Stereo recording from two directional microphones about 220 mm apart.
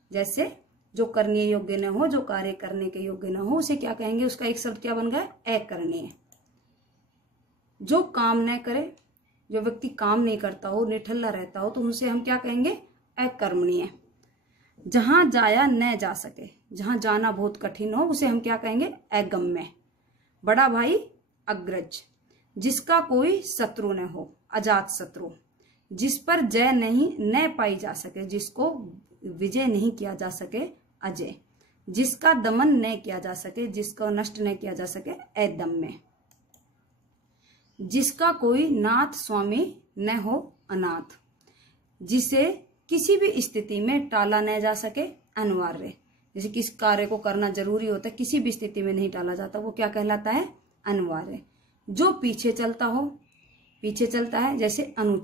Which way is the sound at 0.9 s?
45° right (ahead or behind).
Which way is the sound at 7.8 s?
50° right (ahead or behind).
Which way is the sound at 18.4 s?
50° right (ahead or behind).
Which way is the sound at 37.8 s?
50° right (ahead or behind).